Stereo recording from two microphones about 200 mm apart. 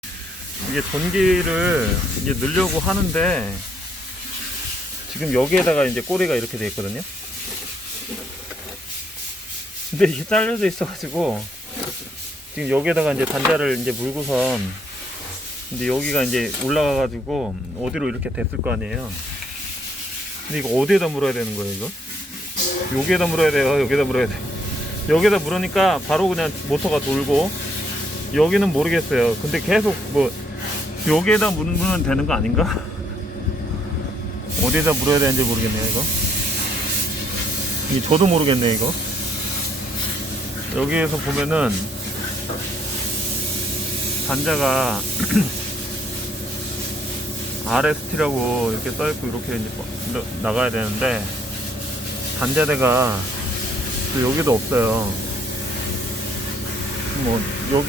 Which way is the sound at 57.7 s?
20° right (ahead or behind).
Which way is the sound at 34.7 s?
10° right (ahead or behind).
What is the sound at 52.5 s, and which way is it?
Speech, 5° right (ahead or behind).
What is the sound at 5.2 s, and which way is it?
Speech, centre (ahead or behind).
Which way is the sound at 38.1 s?
30° right (ahead or behind).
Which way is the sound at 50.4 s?
5° right (ahead or behind).